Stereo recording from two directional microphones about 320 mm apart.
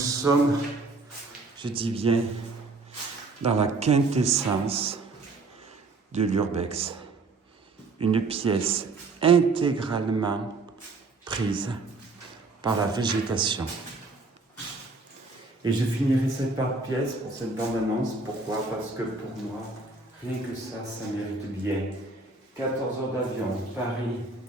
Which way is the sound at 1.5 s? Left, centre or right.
Centre.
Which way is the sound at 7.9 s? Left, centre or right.
Centre.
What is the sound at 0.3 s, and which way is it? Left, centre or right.
A man's voice, centre.